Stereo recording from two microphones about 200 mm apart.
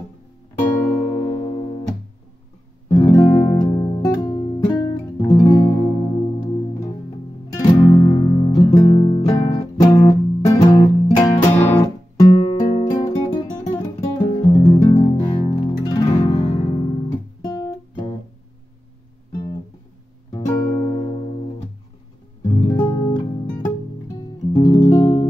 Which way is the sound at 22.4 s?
30° left (ahead or behind).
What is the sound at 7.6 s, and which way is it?
Music, 20° left (ahead or behind).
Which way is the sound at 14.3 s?
20° left (ahead or behind).